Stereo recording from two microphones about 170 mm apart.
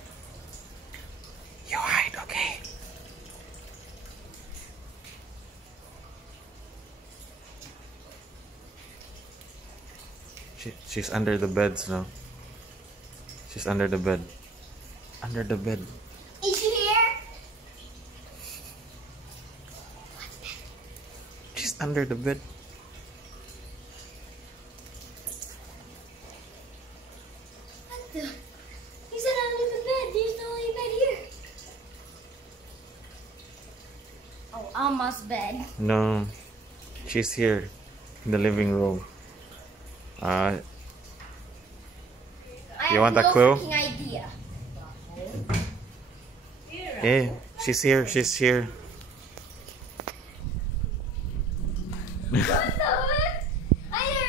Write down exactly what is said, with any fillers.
You alright, okay? She, she's under the beds now. She's under the bed. Under the bed. Is she here? She's under the bed. What the? You said under the bed. There's no only bed here. Oh, Alma's bed. No. She's here. In the living room. Uh, you want a clue? Idea. Yeah, she's here. She's here. What the heck?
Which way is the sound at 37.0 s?
5° right (ahead or behind).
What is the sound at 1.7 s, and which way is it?
Whispering, 5° right (ahead or behind).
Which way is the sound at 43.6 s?
15° left (ahead or behind).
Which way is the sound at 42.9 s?
5° right (ahead or behind).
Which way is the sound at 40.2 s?
Centre (ahead or behind).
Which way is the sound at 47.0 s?
5° right (ahead or behind).